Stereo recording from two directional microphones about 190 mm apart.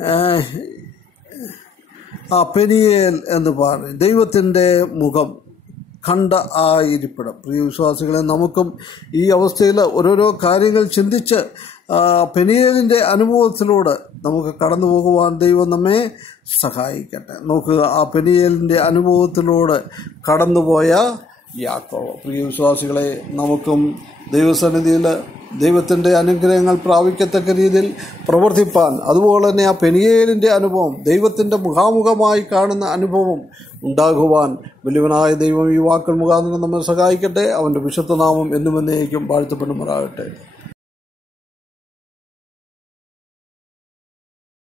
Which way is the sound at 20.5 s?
Centre (ahead or behind).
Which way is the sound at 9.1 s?
20° left (ahead or behind).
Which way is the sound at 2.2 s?
30° left (ahead or behind).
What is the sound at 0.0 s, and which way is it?
Speech, 30° left (ahead or behind).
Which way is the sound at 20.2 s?
10° left (ahead or behind).